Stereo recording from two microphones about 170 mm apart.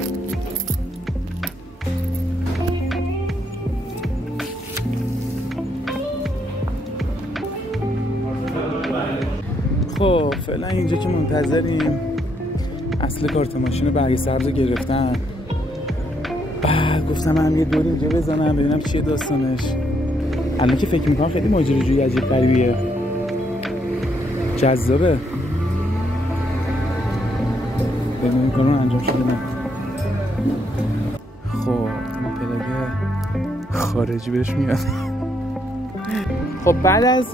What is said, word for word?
خب فعلا اینجا که منتظریم اصل کارت ماشین رو برگ سبز گرفتن. بعد گفتم هم یه دور اینجا بزنم ببینم چیه داستانش. الان که فکر میکنم خیلی ماجراجویی عجیب غریبیه، جذابه. ببینیم کارون انجام شده نه. خب این پلاک خارجی بهش میاد. خب بعد از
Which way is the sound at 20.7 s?
25° left (ahead or behind).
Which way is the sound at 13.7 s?
40° left (ahead or behind).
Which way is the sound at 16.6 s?
30° left (ahead or behind).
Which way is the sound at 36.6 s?
15° left (ahead or behind).